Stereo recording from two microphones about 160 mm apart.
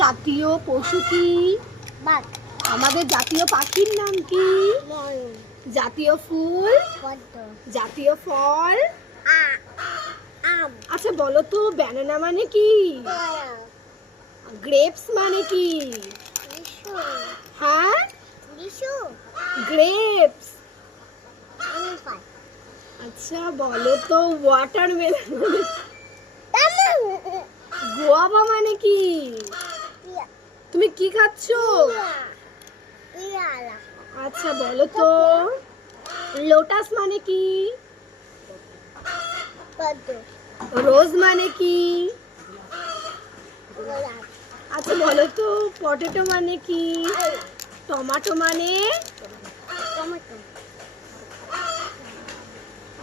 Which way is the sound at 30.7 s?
30° right (ahead or behind).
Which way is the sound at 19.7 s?
35° right (ahead or behind).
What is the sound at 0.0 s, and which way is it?
A child's voice, 30° right (ahead or behind).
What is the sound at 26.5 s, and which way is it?
Babbling, 20° right (ahead or behind).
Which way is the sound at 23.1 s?
35° right (ahead or behind).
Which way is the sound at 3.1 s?
20° right (ahead or behind).